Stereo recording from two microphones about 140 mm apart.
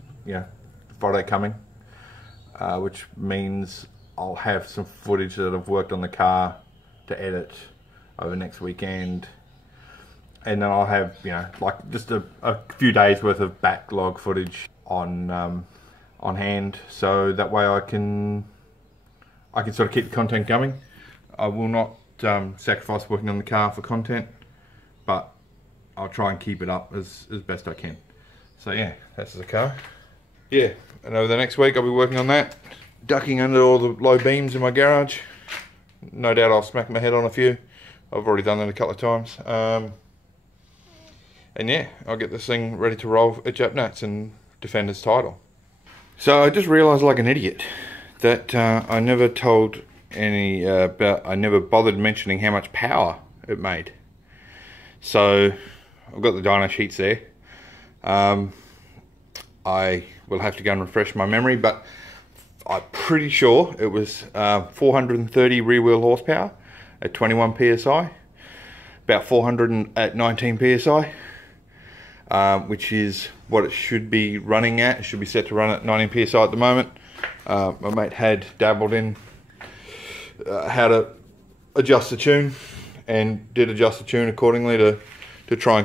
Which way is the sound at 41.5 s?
5° left (ahead or behind).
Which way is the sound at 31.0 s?
Centre (ahead or behind).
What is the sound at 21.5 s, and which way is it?
Speech, 10° left (ahead or behind).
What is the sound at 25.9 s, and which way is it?
Speech, 15° left (ahead or behind).